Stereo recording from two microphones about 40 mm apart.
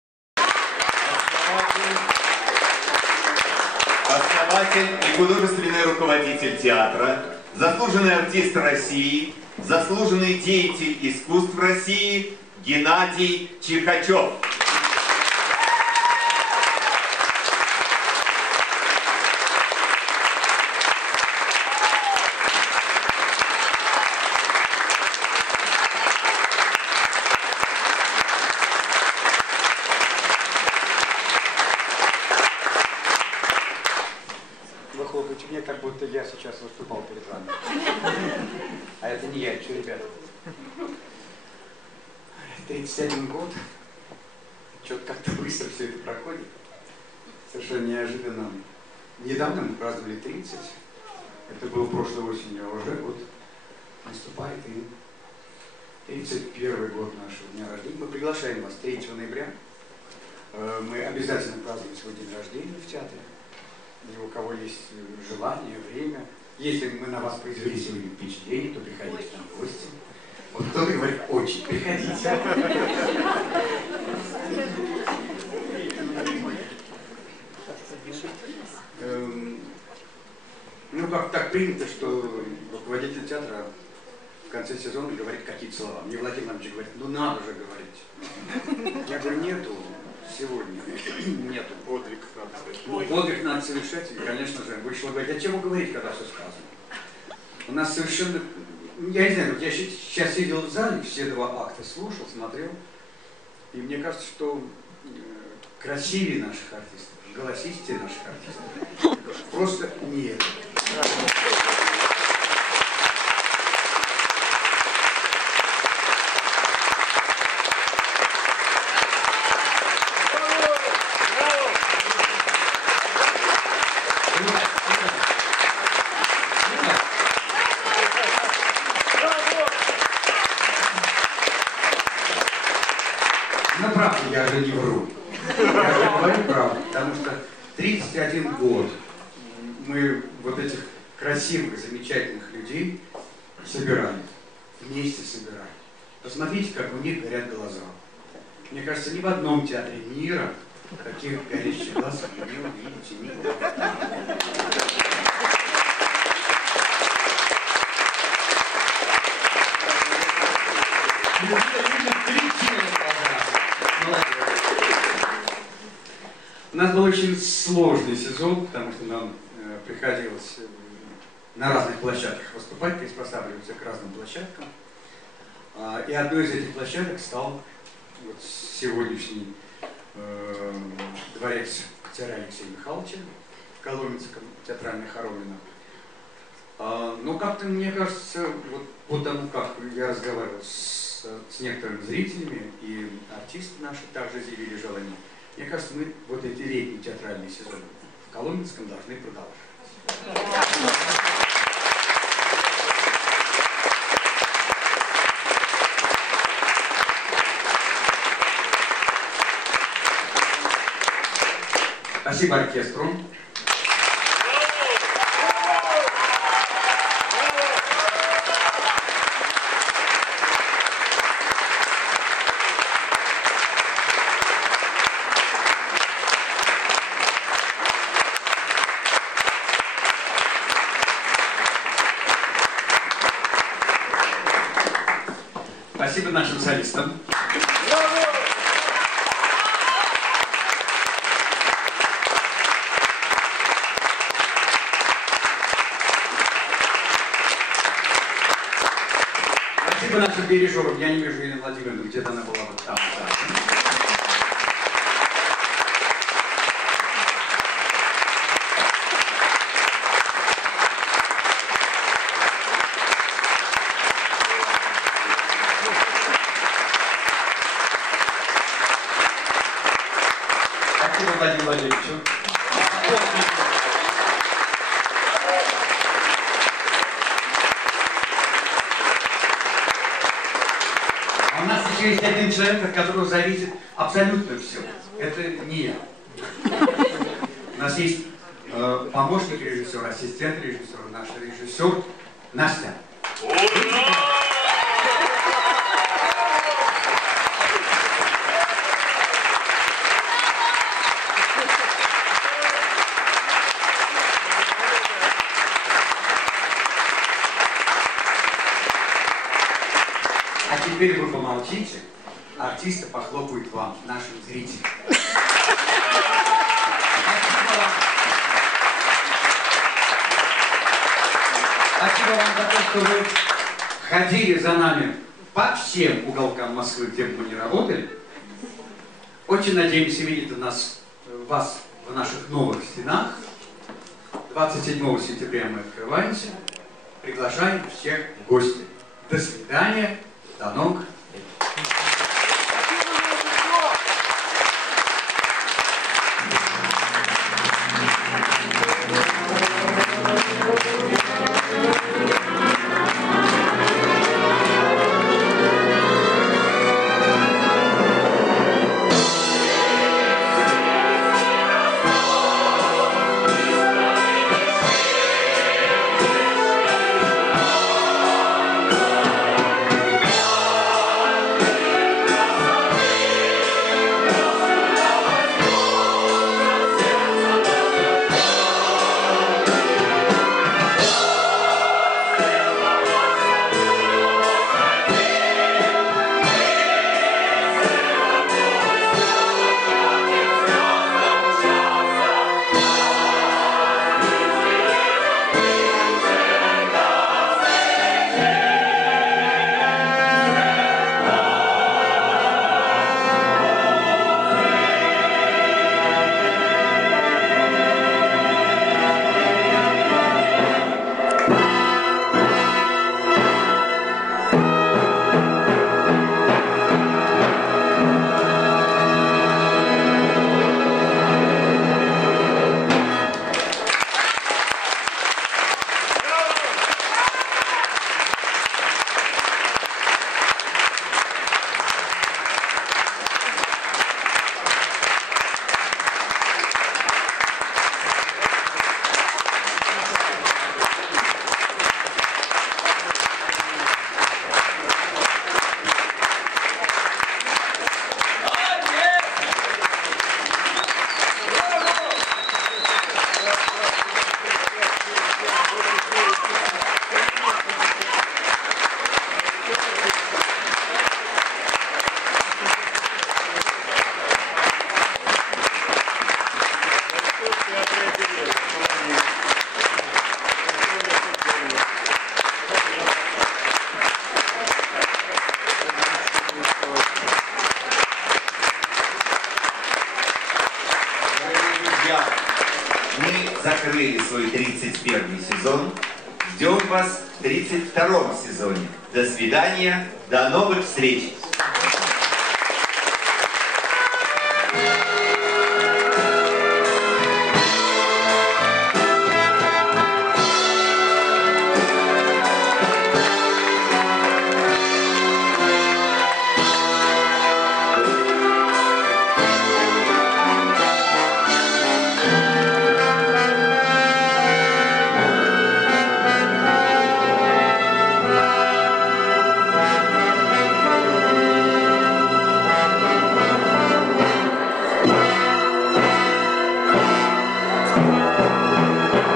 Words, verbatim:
Основатель и художественный руководитель театра, заслуженный артист России, заслуженный деятель искусств России Геннадий Чихачев. Вы хлопаете мне, как будто я сейчас выступал перед вами. А это не я, что, ребята? тридцать один год. Что-то как-то быстро все это проходит. Совершенно неожиданно. Недавно мы праздновали тридцать. Это было прошлой осенью, а уже вот наступает и тридцать первый год нашего дня рождения. Мы приглашаем вас третьего ноября. Мы обязательно празднуем свой день рождения в театре. И у кого есть желание, время. Если мы на вас произвели сегодня впечатление, то приходите к нам в гости. Вот кто-то говорит, очень, приходите. Ну, как так принято, что руководитель театра в конце сезона говорит какие-то слова. Мне Владимир Иванович говорит, ну надо же говорить. Я говорю, нету. Сегодня нету. Подвиг надо совершать. Подвиг надо совершать, и, конечно же, вышло говорить, а чему говорить, когда все сказано? У нас совершенно, я не знаю, вот я сейчас сидел в зале, все два акта слушал, смотрел, и мне кажется, что красивее наших артистов, голосистее наших артистов просто нет. Я же не вру. Я же говорю правду, потому что тридцать один год мы вот этих красивых, замечательных людей собирали, вместе собирали. Посмотрите, как у них горят глаза. Мне кажется, ни в одном театре мира таких горящих глаз вы не увидите никогда. У нас был очень сложный сезон, потому что нам э, приходилось э, на разных площадках выступать, приспосабливаться к разным площадкам. А, и одной из этих площадок стал вот сегодняшний э, дворец царя Алексея Михайловича в Коломенском театральной хоромино. А, но как-то мне кажется, вот по тому, как я разговаривал с, с некоторыми зрителями, и артисты наши также заявили желание, мне кажется, мы вот эти летние театральные сезоны в Коломенском должны продолжать. Спасибо оркестру. Спасибо нашим солистам. Спасибо нашим дирижерам. Я не вижу Елену Владимировну, где-то она была вот там. Владимиру Владимировичу. А у нас еще есть один человек, от которого зависит Абсолютно все. Это не я. У нас есть э, помощник режиссера, ассистент режиссера, наш режиссер Настя. А теперь вы помолчите, артисты похлопают вам, нашим зрителям. Спасибо вам за то, что вы ходили за нами по всем уголкам Москвы, где бы мы ни работали. Очень надеемся видеть нас, вас в наших новых стенах. двадцать седьмого сентября мы открываемся. Приглашаем всех в гости. До свидания. До новых встреч. Закрыли свой тридцать первый сезон. Ждем вас в тридцать втором сезоне. До свидания, до новых встреч!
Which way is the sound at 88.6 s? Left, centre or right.
Centre.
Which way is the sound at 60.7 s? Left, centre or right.
Right.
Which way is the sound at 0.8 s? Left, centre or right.
Right.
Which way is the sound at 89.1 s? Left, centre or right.
Centre.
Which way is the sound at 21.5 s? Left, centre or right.
Right.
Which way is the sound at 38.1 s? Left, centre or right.
Right.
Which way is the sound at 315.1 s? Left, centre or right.
Centre.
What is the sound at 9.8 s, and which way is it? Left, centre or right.
A man's voice, right.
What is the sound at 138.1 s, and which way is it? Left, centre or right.
Speech, centre.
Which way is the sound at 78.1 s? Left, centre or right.
Right.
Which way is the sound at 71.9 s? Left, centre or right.
Right.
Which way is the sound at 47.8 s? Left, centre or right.
Right.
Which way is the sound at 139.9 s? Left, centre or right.
Centre.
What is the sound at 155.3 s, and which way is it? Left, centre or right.
Applause, right.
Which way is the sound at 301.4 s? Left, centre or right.
Right.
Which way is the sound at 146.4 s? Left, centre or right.
Right.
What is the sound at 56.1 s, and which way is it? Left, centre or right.
A man's voice, centre.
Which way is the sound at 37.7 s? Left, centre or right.
Right.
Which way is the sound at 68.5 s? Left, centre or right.
Right.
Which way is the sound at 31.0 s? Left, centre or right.
Right.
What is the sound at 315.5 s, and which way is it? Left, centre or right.
Applause, right.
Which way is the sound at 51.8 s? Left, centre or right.
Right.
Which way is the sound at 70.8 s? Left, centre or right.
Right.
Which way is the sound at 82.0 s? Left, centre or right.
Centre.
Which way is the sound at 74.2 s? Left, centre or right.
Right.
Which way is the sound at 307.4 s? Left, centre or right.
Right.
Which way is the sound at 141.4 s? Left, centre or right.
Right.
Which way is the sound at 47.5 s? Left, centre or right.
Right.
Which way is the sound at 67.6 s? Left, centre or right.
Centre.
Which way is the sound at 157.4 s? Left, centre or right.
Right.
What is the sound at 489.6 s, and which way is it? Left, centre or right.
Speech, right.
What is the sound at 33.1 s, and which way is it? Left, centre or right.
Applause, right.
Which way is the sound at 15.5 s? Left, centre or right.
Right.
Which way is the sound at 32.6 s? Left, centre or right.
Right.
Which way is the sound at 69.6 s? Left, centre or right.
Right.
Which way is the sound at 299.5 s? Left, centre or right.
Right.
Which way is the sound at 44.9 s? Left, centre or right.
Right.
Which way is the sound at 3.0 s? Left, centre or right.
Right.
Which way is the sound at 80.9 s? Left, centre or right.
Centre.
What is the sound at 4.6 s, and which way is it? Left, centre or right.
A man's voice, right.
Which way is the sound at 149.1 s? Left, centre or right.
Centre.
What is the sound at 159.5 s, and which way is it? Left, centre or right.
Applause, centre.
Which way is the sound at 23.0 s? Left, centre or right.
Right.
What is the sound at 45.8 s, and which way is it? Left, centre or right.
Speech, right.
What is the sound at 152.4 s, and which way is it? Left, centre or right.
A man's voice, centre.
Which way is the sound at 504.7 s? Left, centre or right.
Centre.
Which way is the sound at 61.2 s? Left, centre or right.
Right.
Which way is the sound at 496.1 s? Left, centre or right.
Centre.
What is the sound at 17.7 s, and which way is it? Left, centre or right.
Applause, right.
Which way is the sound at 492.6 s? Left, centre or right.
Right.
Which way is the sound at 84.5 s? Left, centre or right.
Centre.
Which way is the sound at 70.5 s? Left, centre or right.
Right.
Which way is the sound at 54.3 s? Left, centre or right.
Centre.